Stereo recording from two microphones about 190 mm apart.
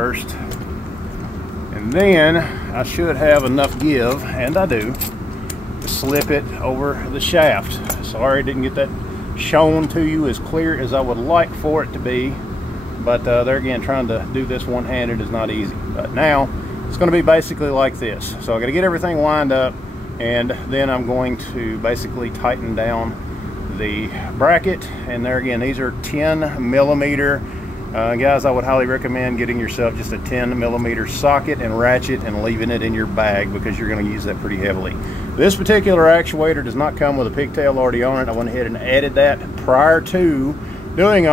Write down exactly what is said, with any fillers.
first. And then I should have enough give, and I do, to slip it over the shaft. Sorry I didn't get that shown to you as clear as I would like for it to be, but uh, there again, trying to do this one-handed is not easy. But now it's going to be basically like this. So I got to get everything lined up, and then I'm going to basically tighten down the bracket. And there again, these are ten millimeter. Uh, guys, I would highly recommend getting yourself just a ten millimeter socket and ratchet and leaving it in your bag, because you're going to use that pretty heavily. This particular actuator does not come with a pigtail already on it. I went ahead and added that prior to doing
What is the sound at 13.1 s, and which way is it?
Speech, centre (ahead or behind).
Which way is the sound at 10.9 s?
5° left (ahead or behind).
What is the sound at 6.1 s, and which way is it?
Speech, 5° right (ahead or behind).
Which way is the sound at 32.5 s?
50° left (ahead or behind).